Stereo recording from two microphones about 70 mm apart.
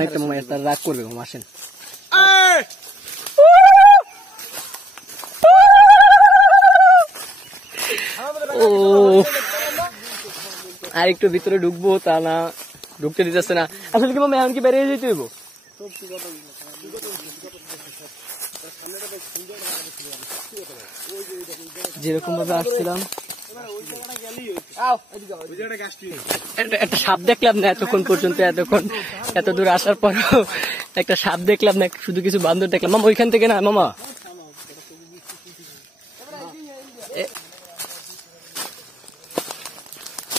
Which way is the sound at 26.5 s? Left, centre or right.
Centre.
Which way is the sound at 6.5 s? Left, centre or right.
Centre.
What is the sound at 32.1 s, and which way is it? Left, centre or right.
Speech, centre.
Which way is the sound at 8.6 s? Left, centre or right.
Centre.